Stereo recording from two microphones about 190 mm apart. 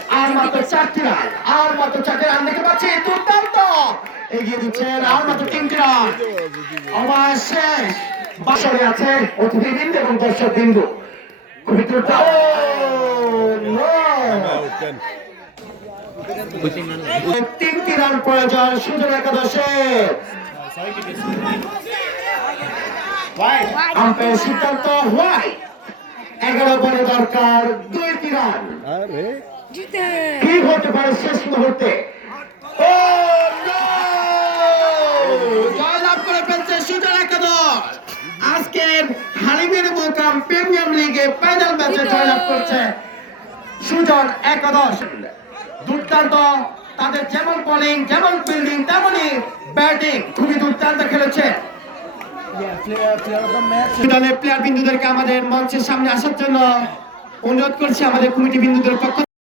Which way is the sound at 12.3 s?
45° left (ahead or behind).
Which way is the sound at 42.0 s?
40° left (ahead or behind).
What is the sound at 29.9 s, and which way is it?
Speech, 40° left (ahead or behind).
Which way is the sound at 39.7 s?
45° left (ahead or behind).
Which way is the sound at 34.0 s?
50° left (ahead or behind).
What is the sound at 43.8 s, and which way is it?
A man's voice, 55° left (ahead or behind).